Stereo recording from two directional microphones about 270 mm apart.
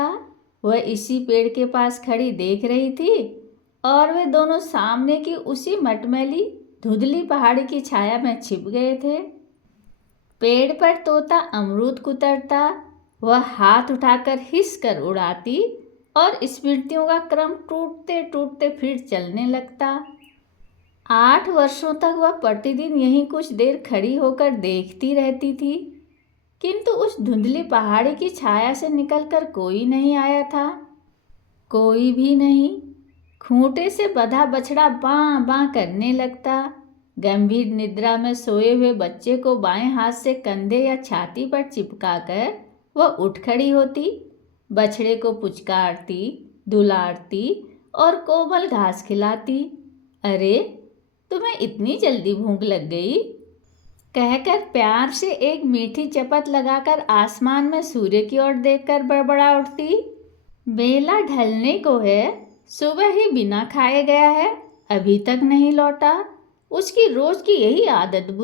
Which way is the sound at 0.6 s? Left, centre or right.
Left.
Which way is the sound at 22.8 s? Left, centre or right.
Left.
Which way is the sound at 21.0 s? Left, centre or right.
Left.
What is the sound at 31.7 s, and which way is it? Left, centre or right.
A woman's voice, left.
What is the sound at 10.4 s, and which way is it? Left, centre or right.
A woman's voice, left.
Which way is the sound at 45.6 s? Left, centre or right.
Left.